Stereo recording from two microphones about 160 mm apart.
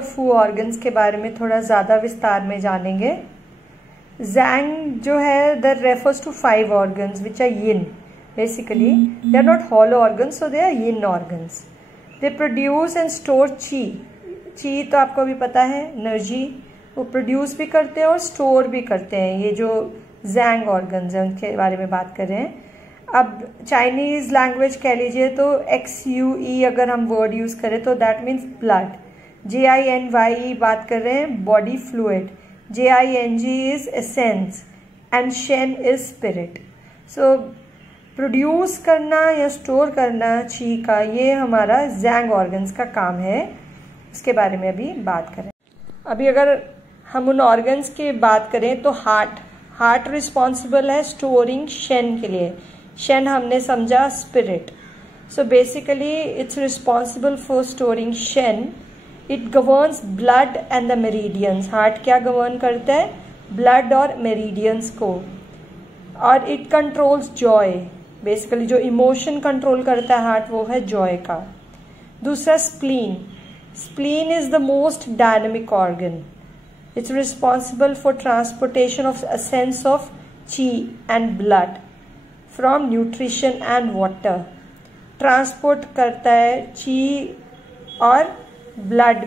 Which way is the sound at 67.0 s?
10° left (ahead or behind).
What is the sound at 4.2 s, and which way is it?
A woman's voice, 15° left (ahead or behind).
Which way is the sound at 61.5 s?
10° right (ahead or behind).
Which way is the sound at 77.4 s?
Centre (ahead or behind).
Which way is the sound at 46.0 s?
5° left (ahead or behind).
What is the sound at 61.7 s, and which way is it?
A woman's voice, 10° left (ahead or behind).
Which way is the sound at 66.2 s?
10° left (ahead or behind).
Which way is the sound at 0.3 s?
15° left (ahead or behind).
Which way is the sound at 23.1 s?
15° left (ahead or behind).